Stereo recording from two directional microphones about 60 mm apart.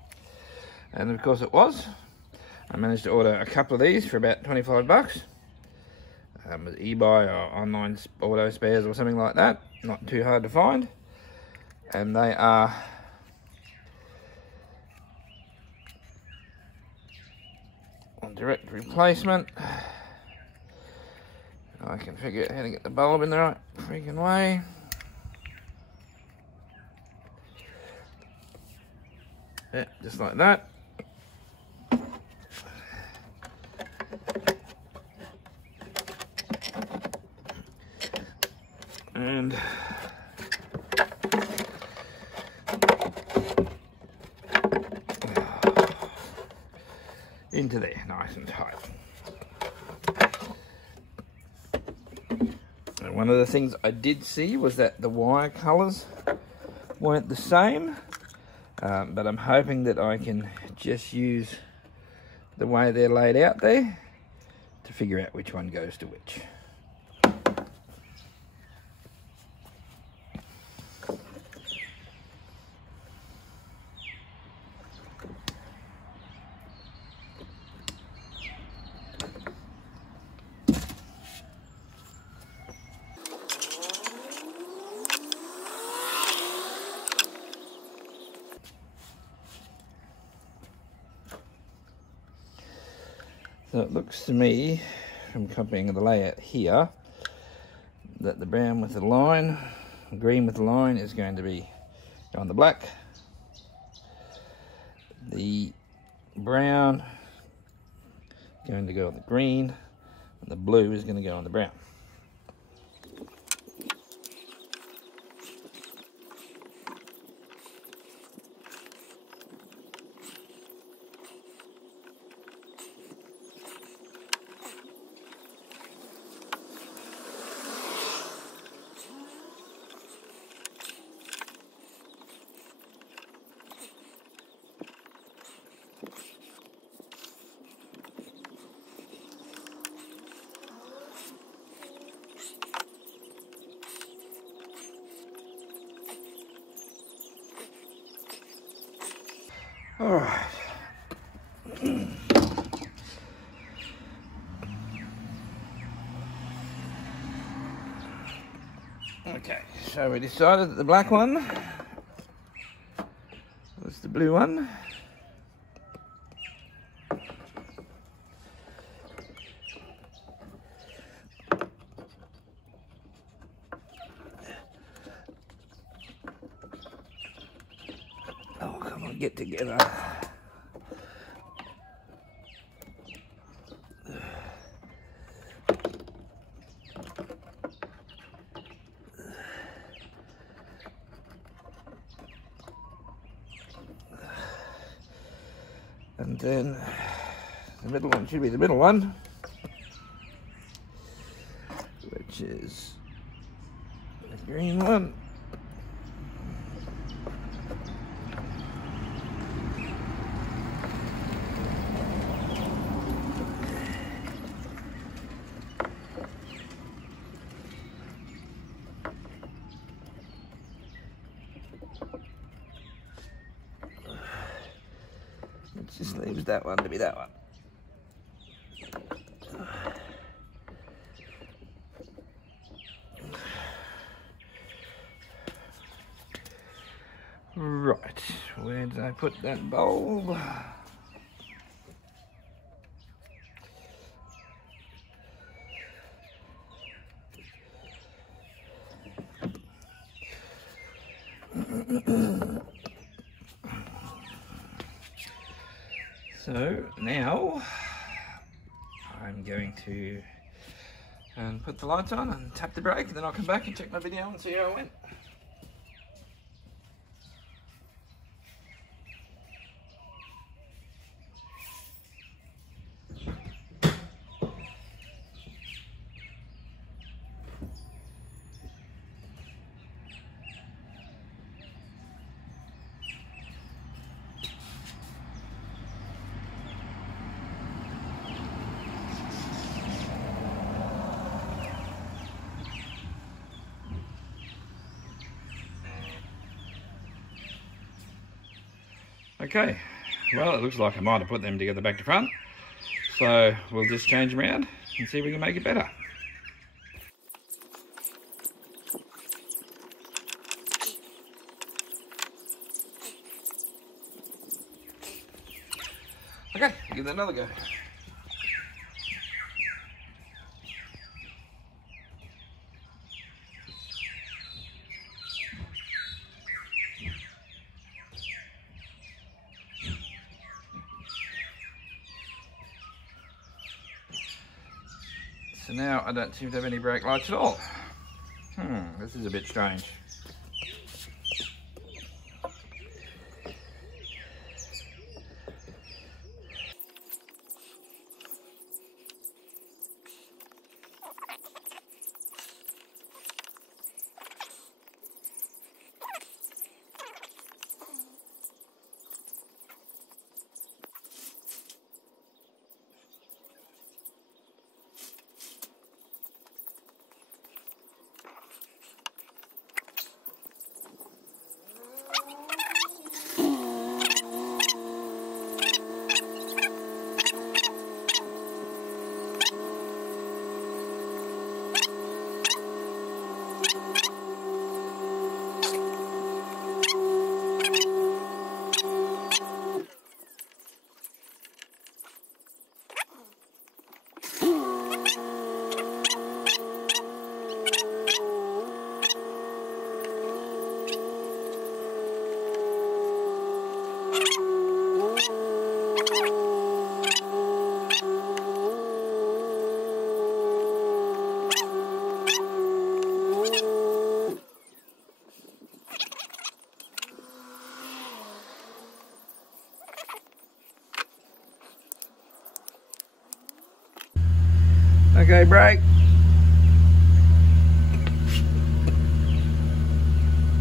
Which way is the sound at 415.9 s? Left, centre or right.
Left.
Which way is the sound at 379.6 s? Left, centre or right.
Centre.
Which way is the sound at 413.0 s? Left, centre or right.
Centre.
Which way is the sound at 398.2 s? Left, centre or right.
Centre.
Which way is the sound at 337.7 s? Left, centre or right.
Left.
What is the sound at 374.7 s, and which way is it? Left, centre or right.
Cat, centre.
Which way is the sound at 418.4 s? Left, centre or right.
Centre.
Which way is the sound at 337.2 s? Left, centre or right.
Left.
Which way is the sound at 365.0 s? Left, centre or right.
Centre.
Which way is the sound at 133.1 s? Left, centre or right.
Centre.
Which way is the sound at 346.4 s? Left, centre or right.
Centre.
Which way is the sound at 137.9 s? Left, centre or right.
Centre.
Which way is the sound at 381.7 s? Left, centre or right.
Centre.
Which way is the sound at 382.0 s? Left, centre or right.
Centre.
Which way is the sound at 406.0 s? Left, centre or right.
Centre.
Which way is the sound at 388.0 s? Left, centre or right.
Right.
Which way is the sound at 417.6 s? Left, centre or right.
Left.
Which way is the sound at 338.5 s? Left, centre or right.
Left.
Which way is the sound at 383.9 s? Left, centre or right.
Centre.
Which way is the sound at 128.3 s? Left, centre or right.
Centre.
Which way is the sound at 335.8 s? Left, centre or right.
Centre.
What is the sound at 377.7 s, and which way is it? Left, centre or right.
Dog, centre.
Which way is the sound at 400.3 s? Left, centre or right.
Centre.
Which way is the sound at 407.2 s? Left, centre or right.
Centre.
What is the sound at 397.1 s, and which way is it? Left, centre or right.
Cat, centre.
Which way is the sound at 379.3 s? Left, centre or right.
Centre.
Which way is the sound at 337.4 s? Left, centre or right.
Centre.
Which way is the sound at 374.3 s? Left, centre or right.
Centre.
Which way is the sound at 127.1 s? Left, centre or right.
Left.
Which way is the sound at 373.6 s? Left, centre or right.
Centre.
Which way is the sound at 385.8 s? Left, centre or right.
Centre.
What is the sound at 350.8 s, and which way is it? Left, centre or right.
Rodents, centre.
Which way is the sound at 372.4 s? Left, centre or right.
Centre.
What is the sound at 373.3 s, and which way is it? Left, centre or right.
Vehicle, centre.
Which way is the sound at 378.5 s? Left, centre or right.
Centre.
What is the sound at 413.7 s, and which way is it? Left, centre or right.
Vehicle, centre.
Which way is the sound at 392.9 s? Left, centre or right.
Centre.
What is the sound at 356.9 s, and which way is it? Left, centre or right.
Rodents, centre.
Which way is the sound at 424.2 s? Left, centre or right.
Centre.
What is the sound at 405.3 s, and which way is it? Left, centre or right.
Dog, centre.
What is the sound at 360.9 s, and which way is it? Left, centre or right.
Dog, centre.